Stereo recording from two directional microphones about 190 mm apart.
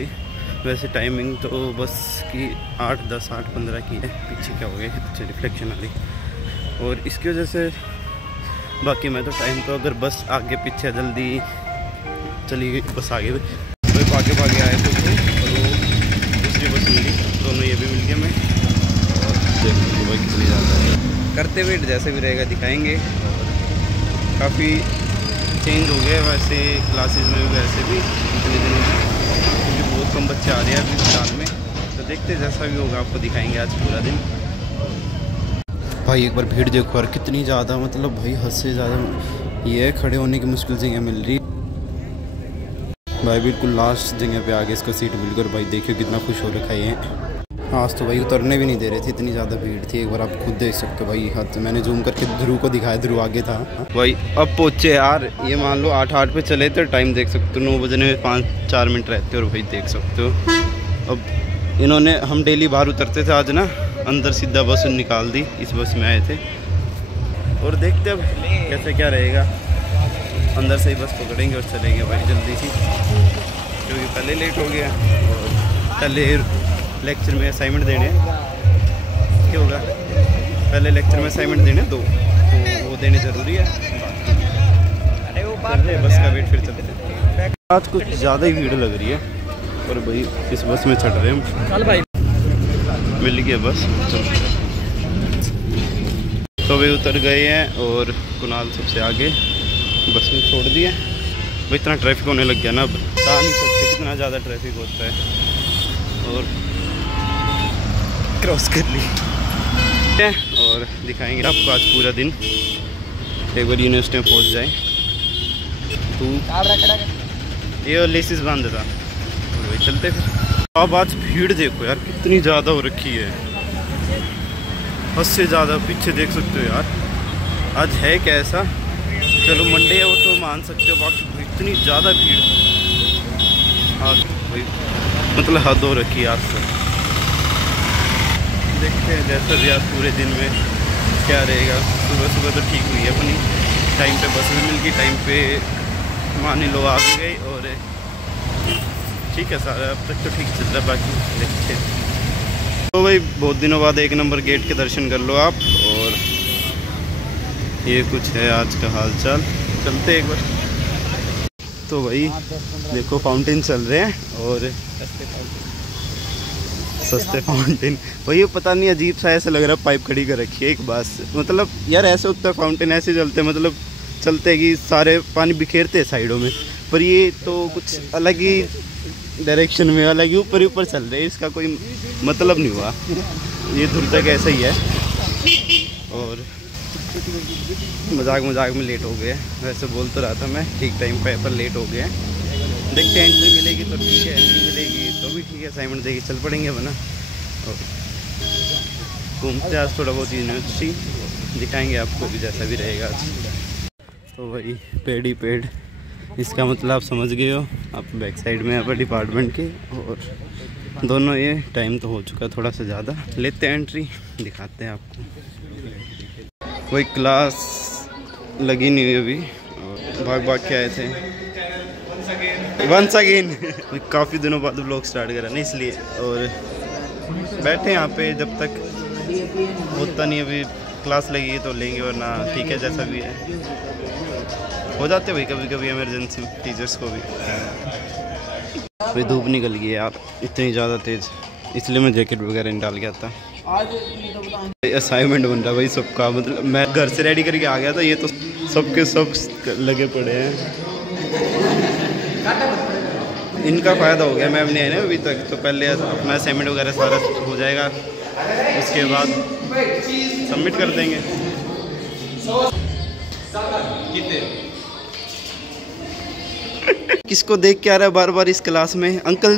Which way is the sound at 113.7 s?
30° right (ahead or behind).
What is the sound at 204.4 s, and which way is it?
Speech, 15° right (ahead or behind).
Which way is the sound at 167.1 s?
15° right (ahead or behind).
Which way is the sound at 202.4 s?
5° right (ahead or behind).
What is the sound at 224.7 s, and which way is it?
A man's voice, 15° right (ahead or behind).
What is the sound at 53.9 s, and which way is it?
Speech, 5° right (ahead or behind).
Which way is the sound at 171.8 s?
30° right (ahead or behind).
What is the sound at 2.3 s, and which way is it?
Speech, 5° right (ahead or behind).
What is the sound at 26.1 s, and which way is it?
Speech, 10° right (ahead or behind).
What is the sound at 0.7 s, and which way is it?
Speech, 5° right (ahead or behind).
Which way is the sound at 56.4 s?
5° right (ahead or behind).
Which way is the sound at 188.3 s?
Centre (ahead or behind).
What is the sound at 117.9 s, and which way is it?
Speech, centre (ahead or behind).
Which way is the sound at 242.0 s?
40° right (ahead or behind).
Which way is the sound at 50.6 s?
25° left (ahead or behind).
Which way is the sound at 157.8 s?
10° right (ahead or behind).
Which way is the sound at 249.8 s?
30° right (ahead or behind).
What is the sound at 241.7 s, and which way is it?
Speech, 25° right (ahead or behind).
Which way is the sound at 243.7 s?
35° left (ahead or behind).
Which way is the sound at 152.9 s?
10° right (ahead or behind).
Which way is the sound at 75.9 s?
Centre (ahead or behind).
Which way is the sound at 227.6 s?
10° right (ahead or behind).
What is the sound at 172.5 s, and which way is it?
Speech, 15° right (ahead or behind).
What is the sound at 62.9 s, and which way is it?
Speech, 5° right (ahead or behind).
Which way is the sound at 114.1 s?
10° right (ahead or behind).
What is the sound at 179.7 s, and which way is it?
Speech, 25° right (ahead or behind).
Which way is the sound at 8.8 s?
5° right (ahead or behind).